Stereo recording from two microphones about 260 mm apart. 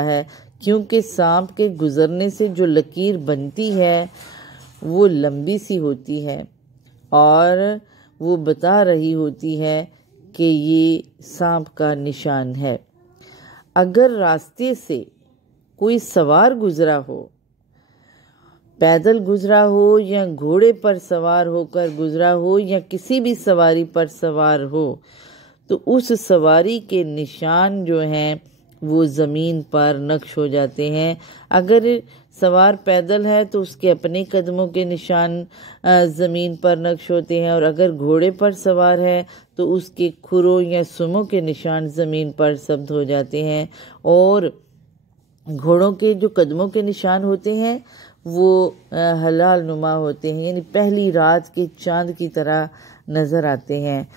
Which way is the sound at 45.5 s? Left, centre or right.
Centre.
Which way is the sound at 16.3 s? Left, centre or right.
Centre.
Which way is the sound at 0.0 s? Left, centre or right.
Centre.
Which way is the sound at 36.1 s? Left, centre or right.
Centre.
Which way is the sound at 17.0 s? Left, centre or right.
Left.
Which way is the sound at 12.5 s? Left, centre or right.
Centre.